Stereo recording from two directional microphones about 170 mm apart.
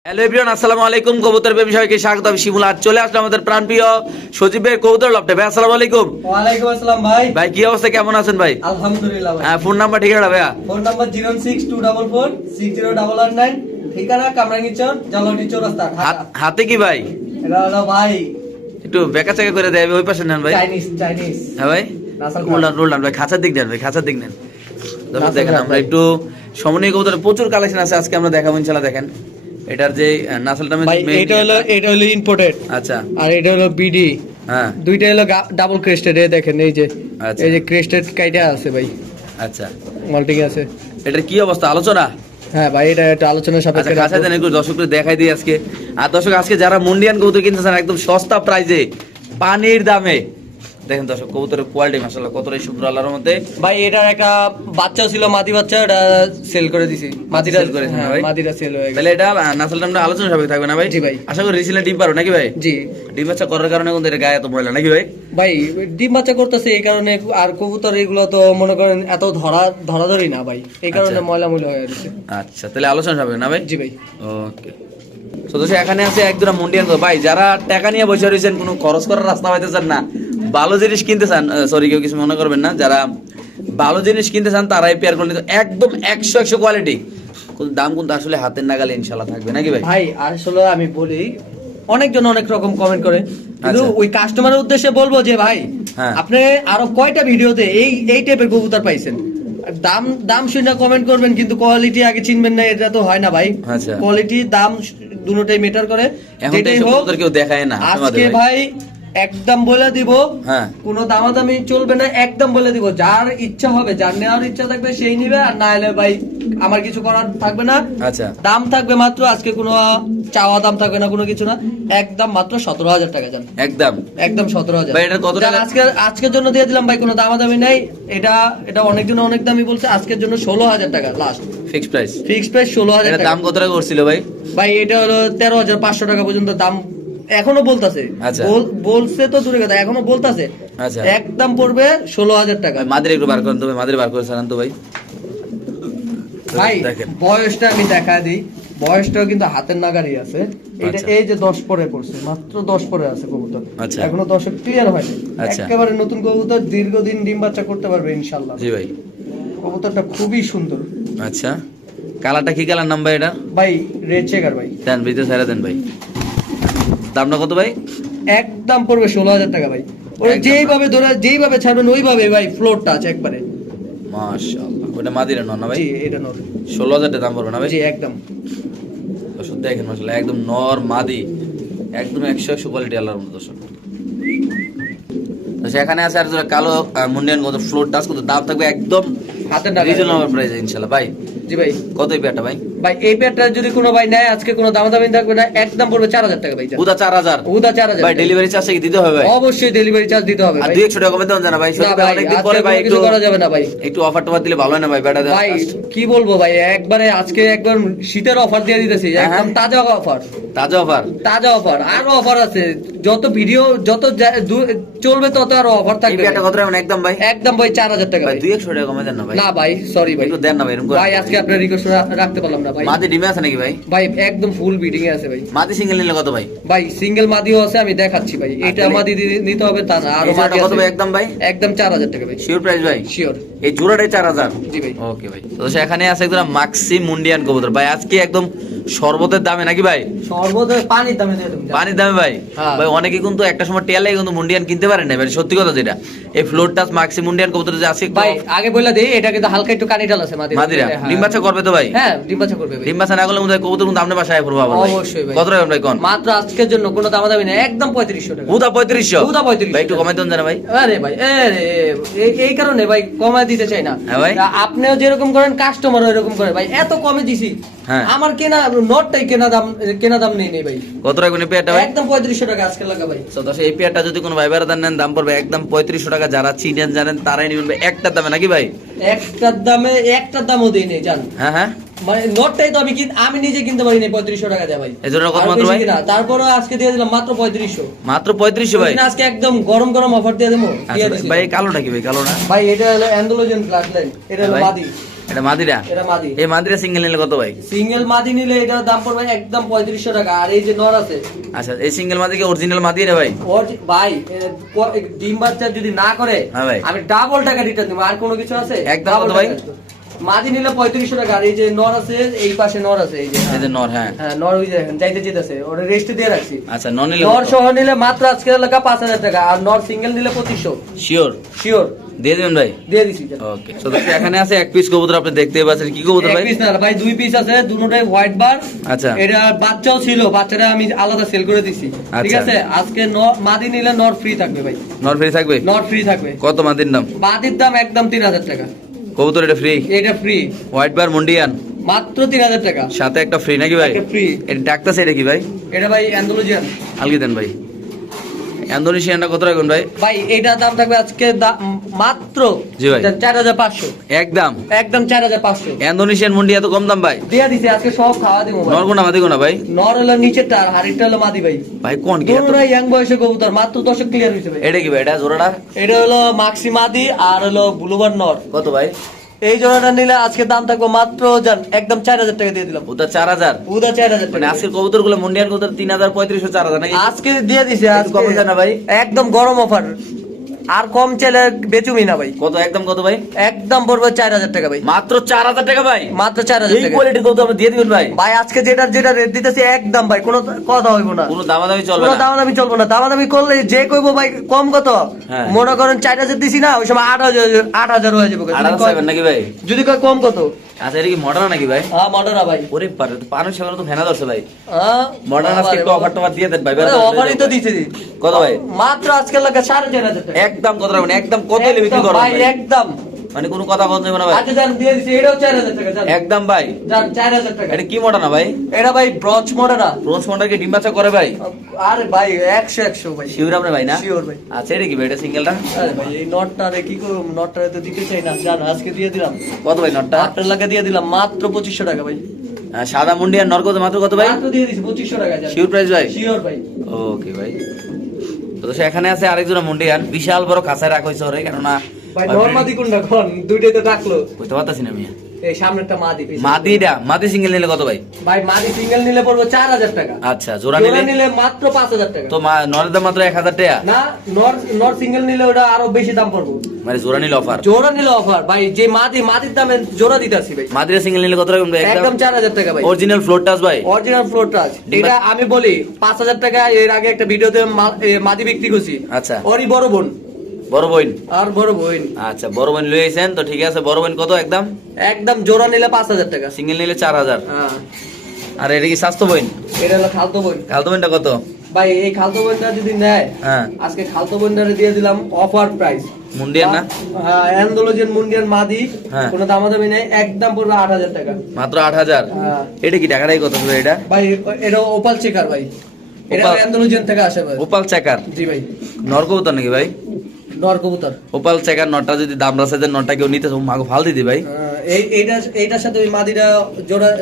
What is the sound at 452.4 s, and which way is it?
A man's voice, 5° right (ahead or behind).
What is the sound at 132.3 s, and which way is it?
A man's voice, 50° left (ahead or behind).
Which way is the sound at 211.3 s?
75° left (ahead or behind).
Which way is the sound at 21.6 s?
Centre (ahead or behind).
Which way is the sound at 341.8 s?
60° left (ahead or behind).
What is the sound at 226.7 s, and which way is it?
A man's voice, 65° left (ahead or behind).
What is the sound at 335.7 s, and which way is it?
A man's voice, 75° left (ahead or behind).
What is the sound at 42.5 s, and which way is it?
A man's voice, 65° left (ahead or behind).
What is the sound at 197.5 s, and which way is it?
Speech, 85° left.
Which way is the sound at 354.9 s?
50° left (ahead or behind).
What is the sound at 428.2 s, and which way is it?
A man's voice, 40° left (ahead or behind).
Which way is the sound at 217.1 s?
60° left (ahead or behind).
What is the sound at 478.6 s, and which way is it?
A man's voice, 5° right (ahead or behind).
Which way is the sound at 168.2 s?
60° left (ahead or behind).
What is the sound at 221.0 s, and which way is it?
A man's voice, 70° left (ahead or behind).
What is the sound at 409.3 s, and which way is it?
Speech, 25° left (ahead or behind).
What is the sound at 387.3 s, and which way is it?
A man's voice, 10° right (ahead or behind).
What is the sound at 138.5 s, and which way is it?
Speech, 50° left (ahead or behind).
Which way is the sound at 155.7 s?
70° left (ahead or behind).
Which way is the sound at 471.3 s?
30° right (ahead or behind).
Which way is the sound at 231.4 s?
65° left (ahead or behind).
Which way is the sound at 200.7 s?
20° left (ahead or behind).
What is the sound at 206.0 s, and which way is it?
Speech, 70° left (ahead or behind).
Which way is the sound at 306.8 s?
15° right (ahead or behind).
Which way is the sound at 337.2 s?
75° left (ahead or behind).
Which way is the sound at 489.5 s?
35° right (ahead or behind).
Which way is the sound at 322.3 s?
35° left (ahead or behind).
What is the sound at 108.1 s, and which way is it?
A man's voice, 50° left (ahead or behind).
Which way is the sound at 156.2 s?
50° left (ahead or behind).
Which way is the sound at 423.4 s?
10° right (ahead or behind).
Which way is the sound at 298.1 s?
40° right (ahead or behind).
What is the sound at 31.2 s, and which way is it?
A man's voice, 45° left (ahead or behind).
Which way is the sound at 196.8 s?
25° left (ahead or behind).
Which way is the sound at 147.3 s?
75° left (ahead or behind).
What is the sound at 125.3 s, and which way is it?
Speech, 55° left (ahead or behind).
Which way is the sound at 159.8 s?
70° left (ahead or behind).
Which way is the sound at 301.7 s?
10° left (ahead or behind).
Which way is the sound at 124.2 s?
50° left (ahead or behind).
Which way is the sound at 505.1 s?
65° right (ahead or behind).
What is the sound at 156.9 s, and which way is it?
A man's voice, 65° left (ahead or behind).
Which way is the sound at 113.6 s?
65° left (ahead or behind).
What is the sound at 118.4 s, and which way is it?
A man's voice, 35° left (ahead or behind).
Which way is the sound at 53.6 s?
40° left (ahead or behind).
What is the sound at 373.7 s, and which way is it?
A man's voice, 50° left (ahead or behind).